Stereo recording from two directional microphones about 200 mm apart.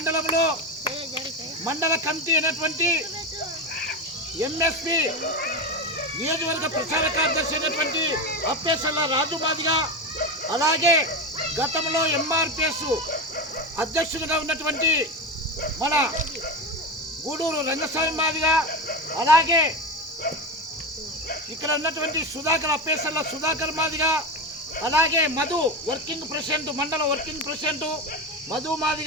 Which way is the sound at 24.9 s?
20° right (ahead or behind).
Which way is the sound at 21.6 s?
15° right (ahead or behind).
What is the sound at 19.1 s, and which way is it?
Speech, 15° right (ahead or behind).